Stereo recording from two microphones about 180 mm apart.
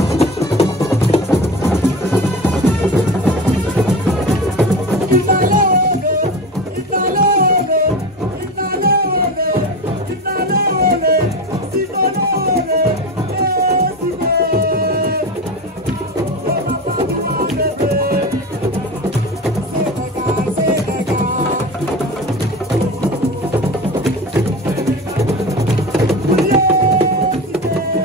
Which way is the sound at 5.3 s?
50° right (ahead or behind).